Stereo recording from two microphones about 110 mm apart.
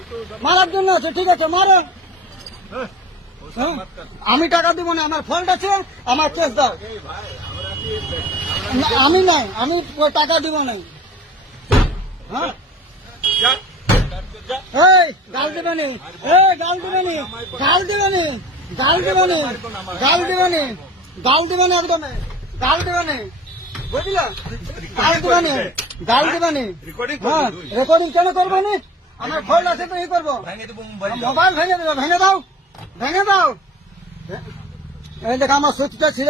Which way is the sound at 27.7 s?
30° right (ahead or behind).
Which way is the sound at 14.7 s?
45° right (ahead or behind).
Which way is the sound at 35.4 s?
25° right (ahead or behind).